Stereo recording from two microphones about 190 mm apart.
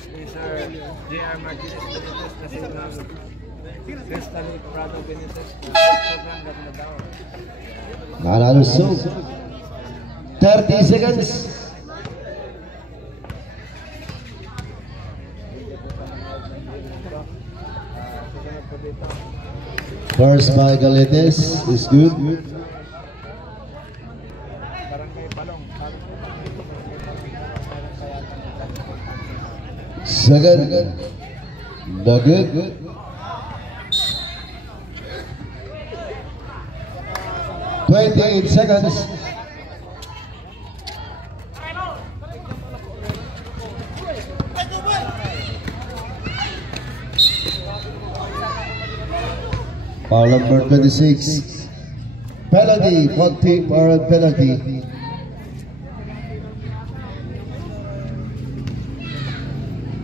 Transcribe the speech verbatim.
Sir J R Martinez Benitez kasi ng Crystal Prado Benitez. Sobrang ganda daw. Nakalusog. thirty seconds. First by Galetes is good. Second, Nugget. twenty-eight seconds. Foul number twenty-six. Penalty, one team for a penalty.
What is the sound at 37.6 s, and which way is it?
A man's voice, 35° right (ahead or behind).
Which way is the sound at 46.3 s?
55° right (ahead or behind).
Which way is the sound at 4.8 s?
50° left (ahead or behind).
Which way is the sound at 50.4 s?
60° right (ahead or behind).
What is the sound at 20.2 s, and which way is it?
A man's voice, 30° right (ahead or behind).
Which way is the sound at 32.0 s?
30° right (ahead or behind).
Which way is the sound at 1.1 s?
55° left (ahead or behind).